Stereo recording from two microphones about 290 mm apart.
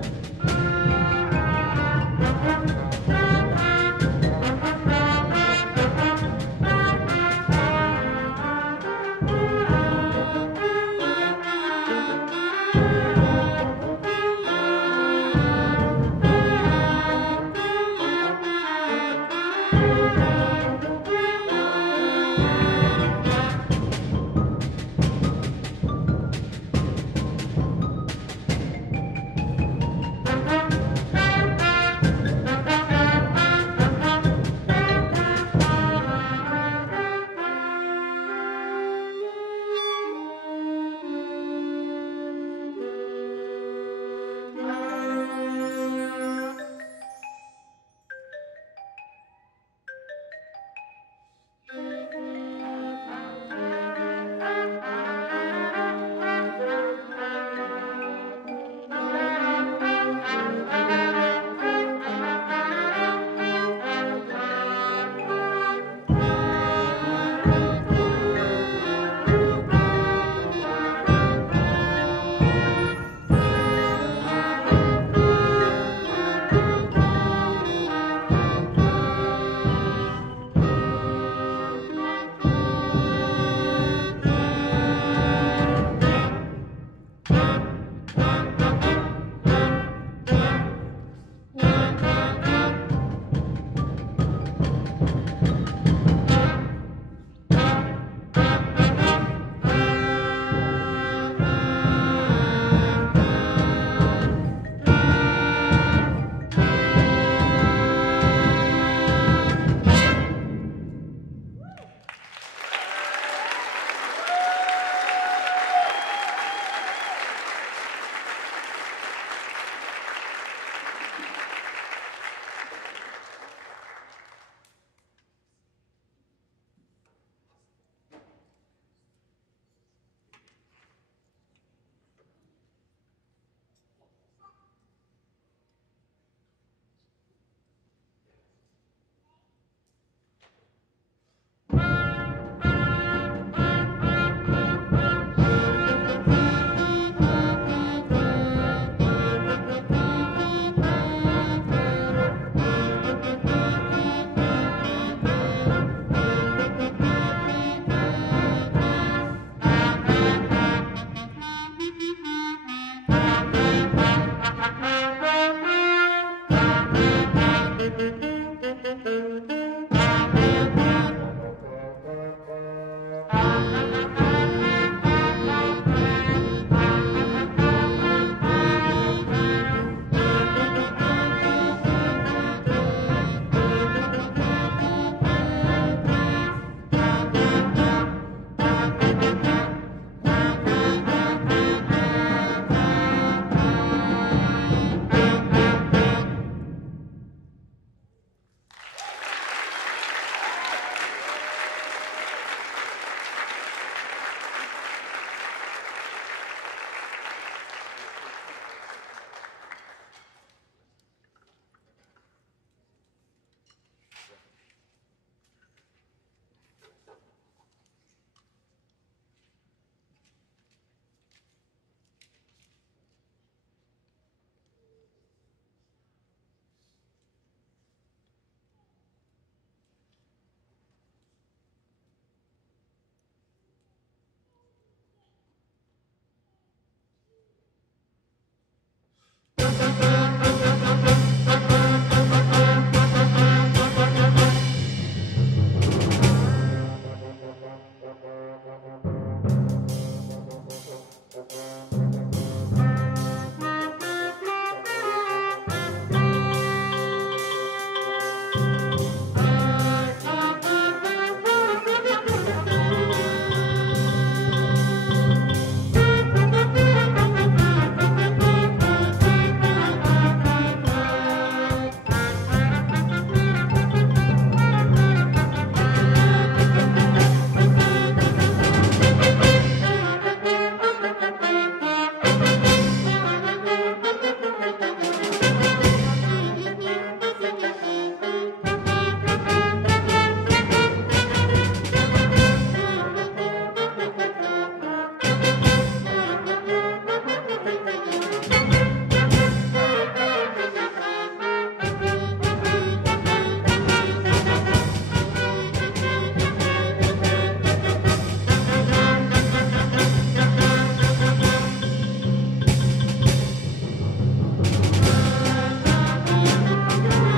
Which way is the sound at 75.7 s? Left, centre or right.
Centre.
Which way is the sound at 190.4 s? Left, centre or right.
Centre.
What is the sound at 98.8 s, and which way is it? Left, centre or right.
Music, centre.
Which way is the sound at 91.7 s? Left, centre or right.
Centre.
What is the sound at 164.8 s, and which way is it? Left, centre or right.
Trumpet, centre.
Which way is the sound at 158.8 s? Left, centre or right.
Centre.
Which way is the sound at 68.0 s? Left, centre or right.
Centre.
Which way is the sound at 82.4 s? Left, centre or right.
Centre.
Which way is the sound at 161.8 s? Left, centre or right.
Centre.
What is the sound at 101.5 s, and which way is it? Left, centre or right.
Music, centre.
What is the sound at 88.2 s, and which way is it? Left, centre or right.
Music, centre.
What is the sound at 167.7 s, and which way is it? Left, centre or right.
Saxophone, right.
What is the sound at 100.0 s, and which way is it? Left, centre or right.
Music, centre.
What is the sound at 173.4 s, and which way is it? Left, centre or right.
Music, centre.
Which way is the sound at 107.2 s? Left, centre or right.
Centre.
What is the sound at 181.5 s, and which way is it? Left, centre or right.
Music, centre.